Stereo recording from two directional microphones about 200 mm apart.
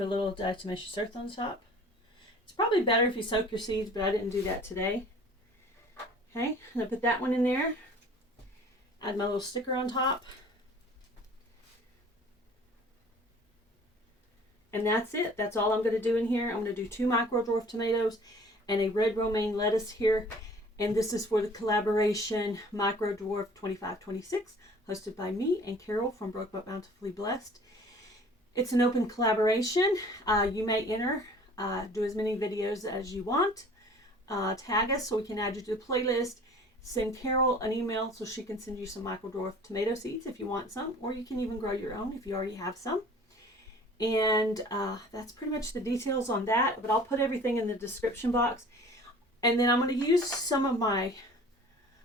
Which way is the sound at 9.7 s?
20° left (ahead or behind).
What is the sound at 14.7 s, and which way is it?
A woman's voice, 15° left (ahead or behind).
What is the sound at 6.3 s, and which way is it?
A woman's voice, 10° left (ahead or behind).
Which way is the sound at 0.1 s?
25° left (ahead or behind).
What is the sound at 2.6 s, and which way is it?
Speech, 25° left (ahead or behind).